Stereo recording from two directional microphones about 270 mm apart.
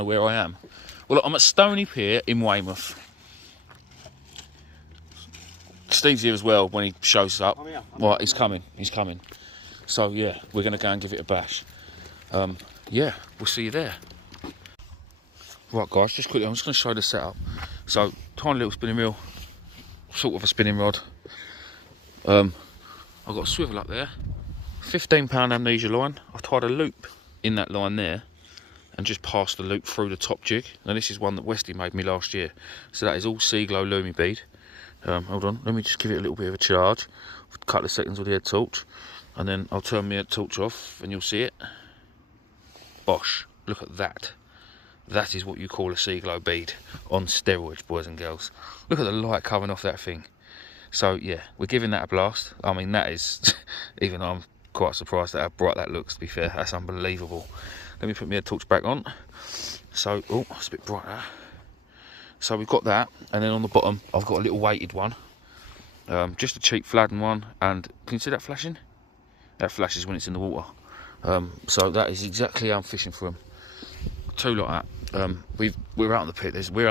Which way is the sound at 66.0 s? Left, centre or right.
Centre.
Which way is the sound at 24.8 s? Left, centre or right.
Centre.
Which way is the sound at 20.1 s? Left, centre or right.
Centre.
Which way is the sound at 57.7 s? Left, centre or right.
Centre.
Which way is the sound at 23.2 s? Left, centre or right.
Centre.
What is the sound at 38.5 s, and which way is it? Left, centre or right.
Speech, centre.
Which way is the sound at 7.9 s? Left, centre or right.
Centre.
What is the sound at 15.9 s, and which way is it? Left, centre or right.
Speech, right.